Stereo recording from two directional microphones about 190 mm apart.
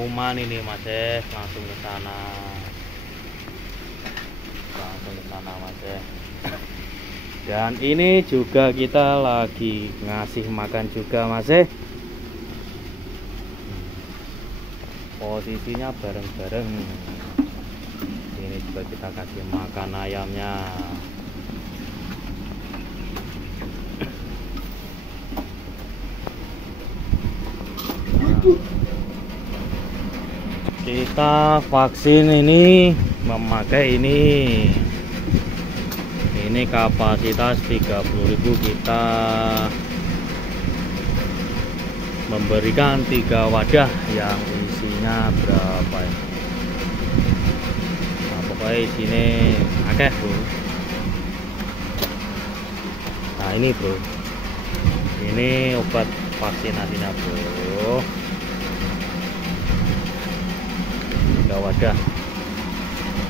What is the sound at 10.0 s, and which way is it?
Speech, 15° right (ahead or behind).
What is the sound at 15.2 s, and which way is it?
Speech, 10° right (ahead or behind).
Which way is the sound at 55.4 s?
5° left (ahead or behind).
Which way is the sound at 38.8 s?
5° left (ahead or behind).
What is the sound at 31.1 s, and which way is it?
Speech, centre (ahead or behind).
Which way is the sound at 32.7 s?
5° left (ahead or behind).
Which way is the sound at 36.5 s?
Centre (ahead or behind).